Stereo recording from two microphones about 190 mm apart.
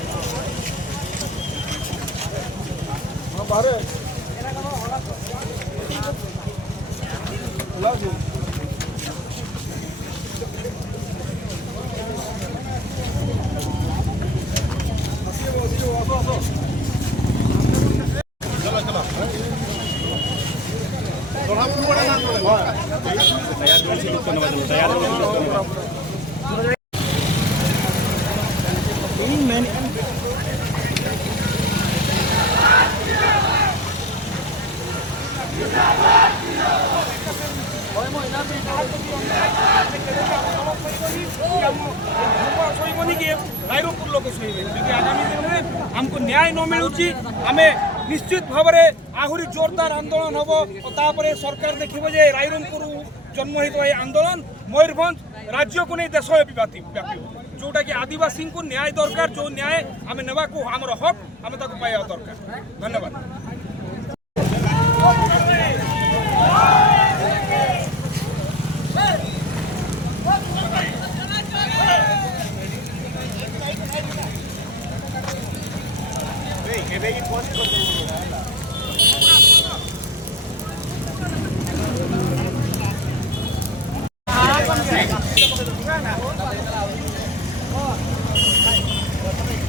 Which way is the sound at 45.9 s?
Centre (ahead or behind).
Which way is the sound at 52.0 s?
55° right (ahead or behind).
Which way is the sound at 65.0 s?
60° left (ahead or behind).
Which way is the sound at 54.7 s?
10° right (ahead or behind).